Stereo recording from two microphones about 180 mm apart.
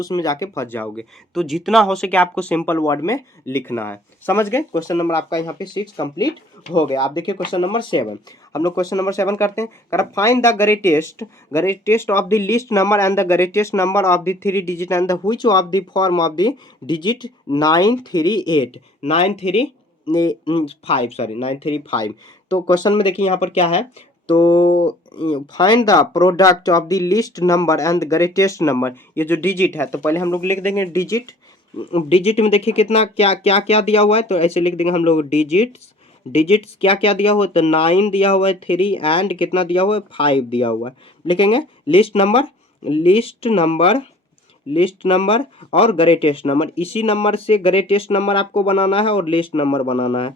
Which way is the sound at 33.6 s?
35° left (ahead or behind).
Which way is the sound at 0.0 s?
20° left (ahead or behind).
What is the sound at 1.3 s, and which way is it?
Speech, centre (ahead or behind).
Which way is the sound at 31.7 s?
30° left (ahead or behind).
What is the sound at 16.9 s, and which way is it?
Speech, 25° left (ahead or behind).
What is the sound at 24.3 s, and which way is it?
Speech, 25° left (ahead or behind).